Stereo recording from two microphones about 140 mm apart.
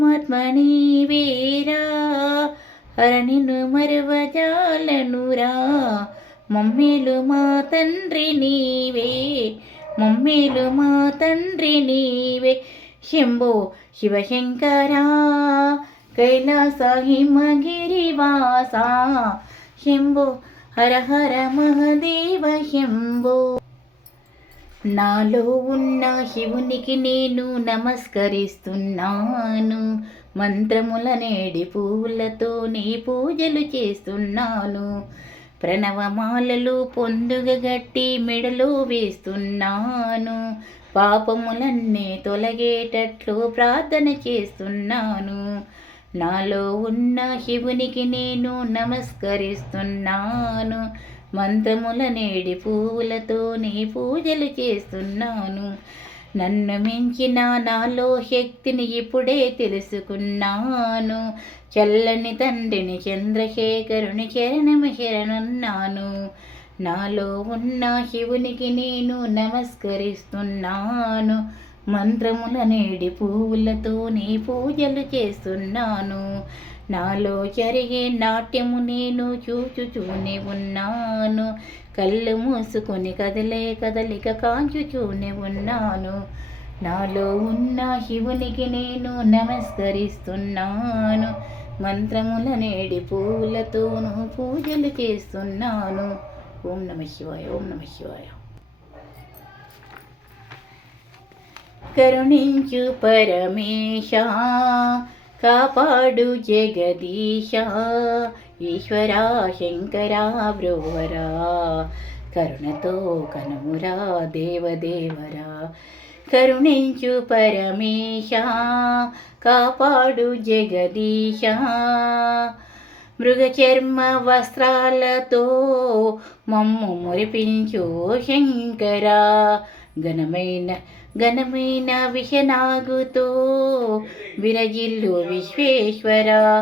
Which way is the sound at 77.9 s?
10° left (ahead or behind).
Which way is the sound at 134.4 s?
10° left (ahead or behind).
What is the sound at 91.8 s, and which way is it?
A woman's voice, 15° left (ahead or behind).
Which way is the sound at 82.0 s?
10° left (ahead or behind).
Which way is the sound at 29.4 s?
Centre (ahead or behind).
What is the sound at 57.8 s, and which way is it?
A woman's voice, 15° left (ahead or behind).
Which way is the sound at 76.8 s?
15° left (ahead or behind).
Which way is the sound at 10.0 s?
20° left (ahead or behind).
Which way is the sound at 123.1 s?
10° left (ahead or behind).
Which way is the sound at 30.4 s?
10° left (ahead or behind).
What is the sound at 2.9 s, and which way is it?
Music, 20° left (ahead or behind).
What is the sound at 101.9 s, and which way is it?
Speech, 15° left (ahead or behind).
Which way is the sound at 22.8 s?
30° left (ahead or behind).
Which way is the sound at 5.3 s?
25° left (ahead or behind).